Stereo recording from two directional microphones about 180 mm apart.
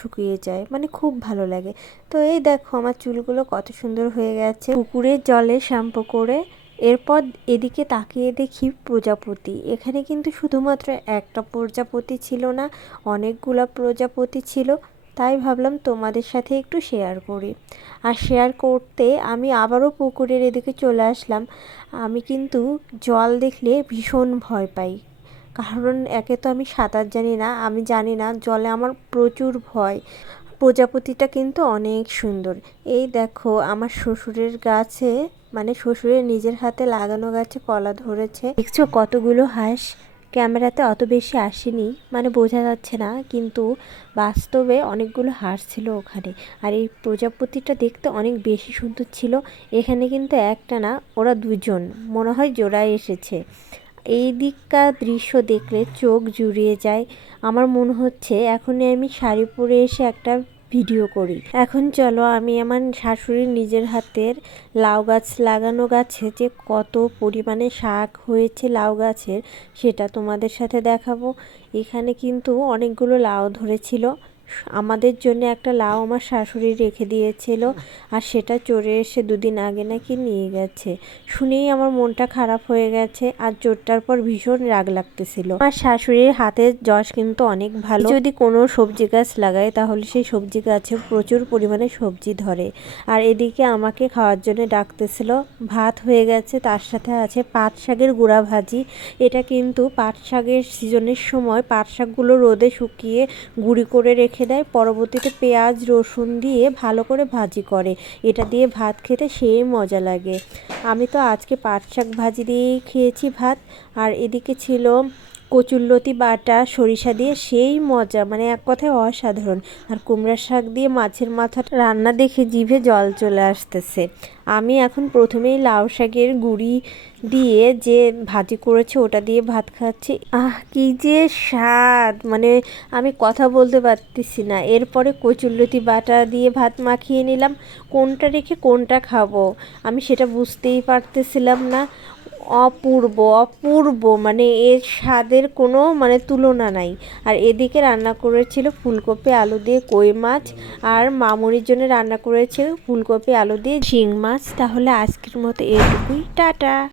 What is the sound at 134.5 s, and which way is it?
Speech, 25° right (ahead or behind).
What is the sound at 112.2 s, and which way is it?
Speech, 30° right (ahead or behind).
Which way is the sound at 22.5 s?
20° right (ahead or behind).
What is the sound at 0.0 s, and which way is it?
Speech, 20° right (ahead or behind).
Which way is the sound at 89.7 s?
25° right (ahead or behind).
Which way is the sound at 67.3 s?
30° right (ahead or behind).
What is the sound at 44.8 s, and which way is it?
Speech, 25° right (ahead or behind).